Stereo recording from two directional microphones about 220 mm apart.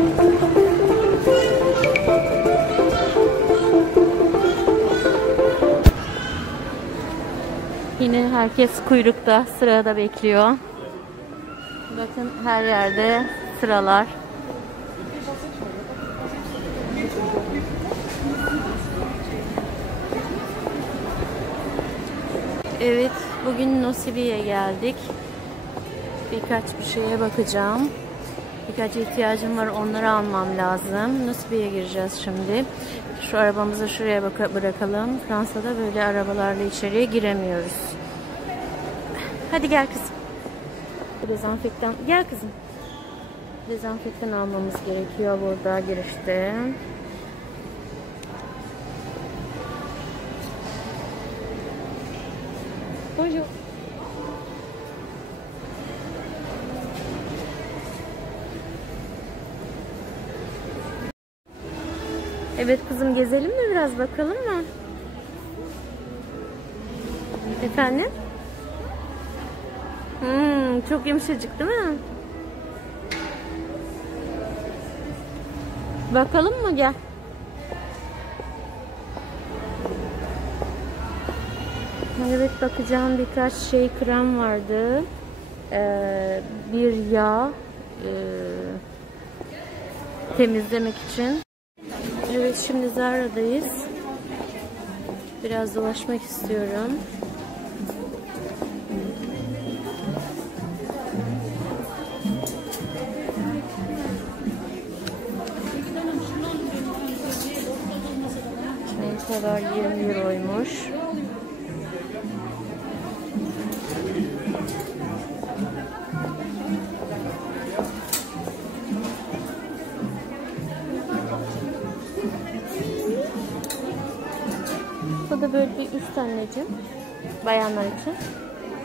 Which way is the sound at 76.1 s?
20° right (ahead or behind).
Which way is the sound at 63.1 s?
15° right (ahead or behind).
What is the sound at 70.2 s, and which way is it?
A woman's voice, 5° right (ahead or behind).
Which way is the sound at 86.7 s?
10° right (ahead or behind).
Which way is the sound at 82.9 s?
15° right (ahead or behind).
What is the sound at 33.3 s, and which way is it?
Speech, 5° right (ahead or behind).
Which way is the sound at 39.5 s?
5° right (ahead or behind).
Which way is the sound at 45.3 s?
10° left (ahead or behind).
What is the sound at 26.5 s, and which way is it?
Speech, 15° right (ahead or behind).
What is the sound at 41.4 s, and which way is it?
A woman's voice, 30° left (ahead or behind).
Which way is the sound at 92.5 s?
5° left (ahead or behind).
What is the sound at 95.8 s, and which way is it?
Speech, 5° right (ahead or behind).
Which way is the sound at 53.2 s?
45° left (ahead or behind).